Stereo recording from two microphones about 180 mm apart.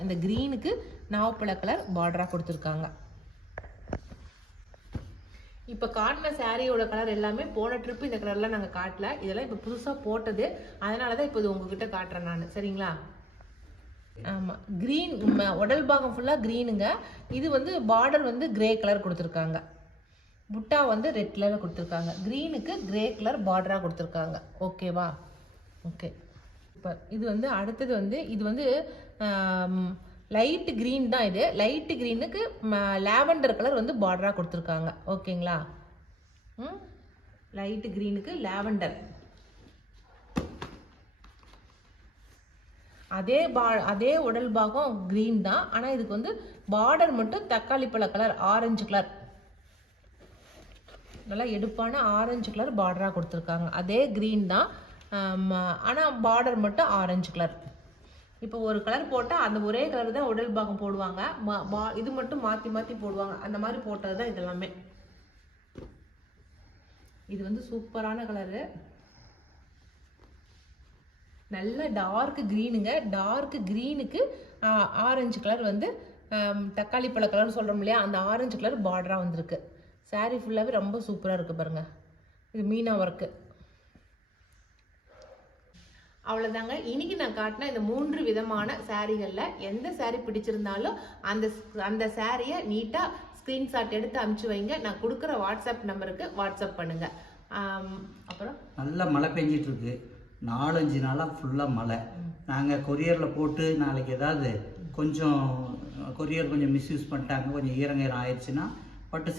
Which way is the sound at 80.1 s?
50° right (ahead or behind).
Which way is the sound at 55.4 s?
30° right (ahead or behind).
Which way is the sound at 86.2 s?
5° right (ahead or behind).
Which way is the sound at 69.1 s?
10° right (ahead or behind).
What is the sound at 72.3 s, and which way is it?
A woman's voice, 55° right (ahead or behind).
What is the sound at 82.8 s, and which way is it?
A woman's voice, 50° right (ahead or behind).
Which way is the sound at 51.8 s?
50° right (ahead or behind).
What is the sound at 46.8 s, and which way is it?
Speech, 50° right (ahead or behind).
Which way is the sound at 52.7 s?
30° right (ahead or behind).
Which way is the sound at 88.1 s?
5° right (ahead or behind).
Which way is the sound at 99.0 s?
Centre (ahead or behind).